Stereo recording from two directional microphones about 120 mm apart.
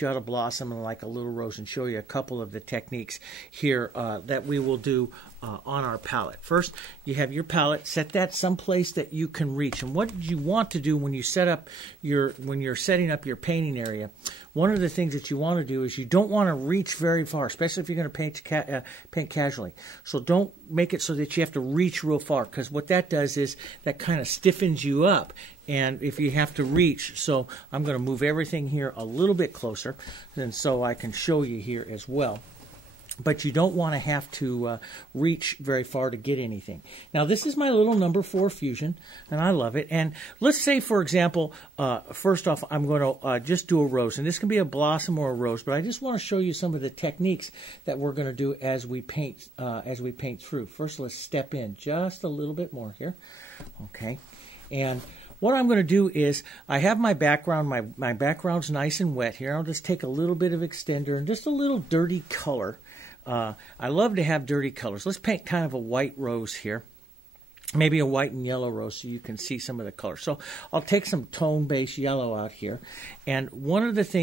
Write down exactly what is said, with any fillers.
Shut a Blossom and Like a Little Rose and show you a couple of the techniques here uh, that we will do uh, on our palette. First, you have your palette. Set that someplace that you can reach. And what you want to do when you set up your when you're setting up your painting area, one of the things that you want to do is you don't want to reach very far, especially if you're going to paint ca uh, paint casually. So don't make it so that you have to reach real far, because what that does is that kind of stiffens you up. And if you have to reach, so I'm going to move everything here a little bit closer, and so I can show you here as well. But you don't want to have to uh, reach very far to get anything. Now, this is my little number four Fusion, and I love it. And let's say, for example, uh, first off, I'm going to uh, just do a rose. And this can be a blossom or a rose, but I just want to show you some of the techniques that we're going to do as we paint, uh, as we paint through. First, let's step in just a little bit more here. Okay. And what I'm going to do is, I have my background, my, my background's nice and wet here. I'll just take a little bit of extender and just a little dirty color. Uh, I love to have dirty colors. Let's paint kind of a white rose here. Maybe a white and yellow rose so you can see some of the colors. So I'll take some tone-based yellow out here. And one of the things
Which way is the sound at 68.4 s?
40° left (ahead or behind).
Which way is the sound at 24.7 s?
90° right.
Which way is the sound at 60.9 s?
55° left (ahead or behind).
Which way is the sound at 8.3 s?
55° left (ahead or behind).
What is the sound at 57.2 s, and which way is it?
Speech, 15° left (ahead or behind).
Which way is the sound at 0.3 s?
30° left (ahead or behind).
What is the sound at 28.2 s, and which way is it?
Speech, 5° left (ahead or behind).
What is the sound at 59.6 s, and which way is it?
Speech, 20° left (ahead or behind).